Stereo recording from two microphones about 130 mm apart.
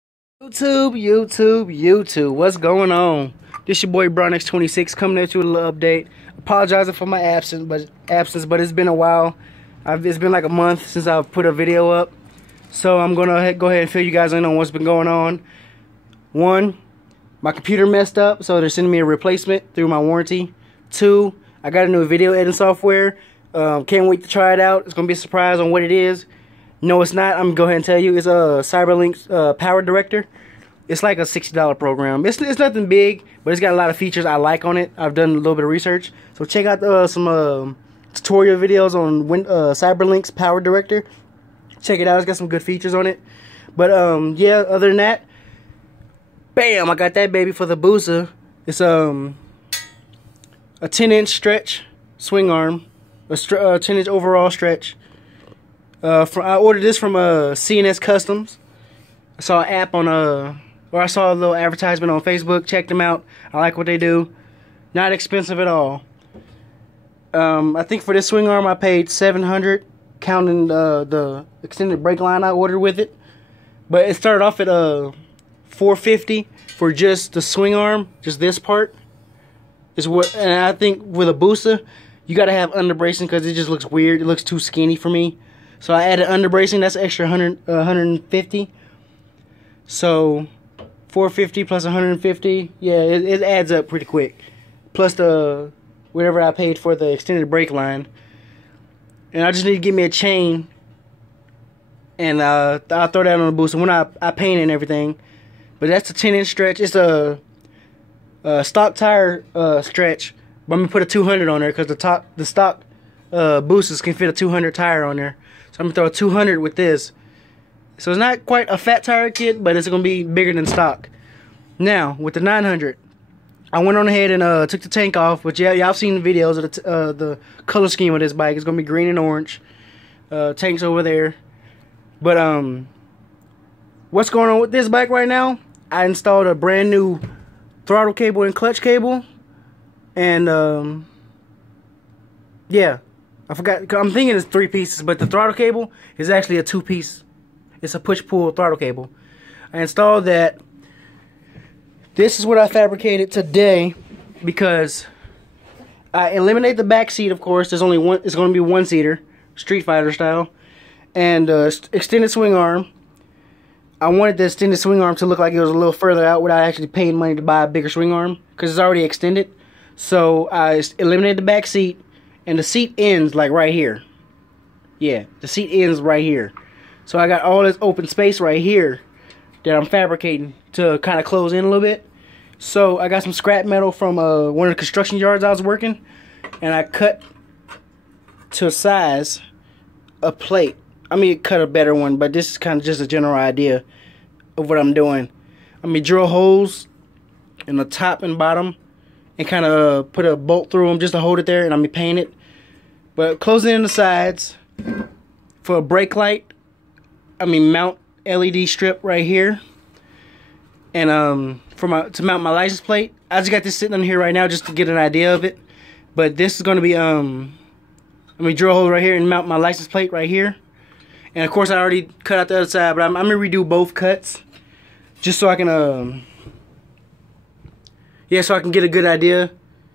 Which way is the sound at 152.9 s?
15° left (ahead or behind).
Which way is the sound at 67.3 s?
5° left (ahead or behind).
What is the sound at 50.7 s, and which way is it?
Speech, centre (ahead or behind).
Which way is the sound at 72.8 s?
10° right (ahead or behind).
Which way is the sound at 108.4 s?
Centre (ahead or behind).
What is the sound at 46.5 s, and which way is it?
Speech, 15° left (ahead or behind).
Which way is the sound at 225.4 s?
10° right (ahead or behind).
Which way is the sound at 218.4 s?
5° left (ahead or behind).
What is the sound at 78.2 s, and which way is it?
Speech, 10° left (ahead or behind).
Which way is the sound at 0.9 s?
10° left (ahead or behind).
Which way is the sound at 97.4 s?
5° left (ahead or behind).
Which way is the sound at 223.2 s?
15° right (ahead or behind).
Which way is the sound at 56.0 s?
Centre (ahead or behind).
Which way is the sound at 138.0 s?
15° left (ahead or behind).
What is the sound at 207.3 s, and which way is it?
Speech, centre (ahead or behind).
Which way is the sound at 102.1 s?
Centre (ahead or behind).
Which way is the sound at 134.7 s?
10° left (ahead or behind).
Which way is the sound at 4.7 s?
25° left (ahead or behind).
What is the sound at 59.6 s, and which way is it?
Speech, 10° left (ahead or behind).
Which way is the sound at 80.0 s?
5° left (ahead or behind).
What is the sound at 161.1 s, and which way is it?
Speech, 5° left (ahead or behind).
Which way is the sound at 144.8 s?
15° left (ahead or behind).